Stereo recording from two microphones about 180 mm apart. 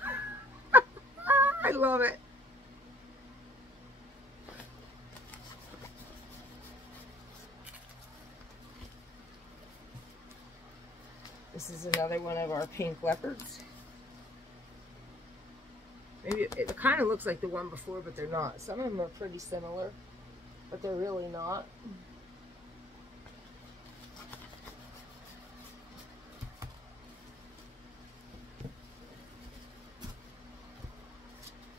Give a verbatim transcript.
I love it. This is another one of our pink leopards. Maybe it, it kind of looks like the one before, but they're not. Some of them are pretty similar, but they're really not.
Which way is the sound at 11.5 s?
15° left (ahead or behind).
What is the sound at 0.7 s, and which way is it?
Fowl, 10° right (ahead or behind).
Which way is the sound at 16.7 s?
10° right (ahead or behind).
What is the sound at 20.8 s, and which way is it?
Speech, 20° right (ahead or behind).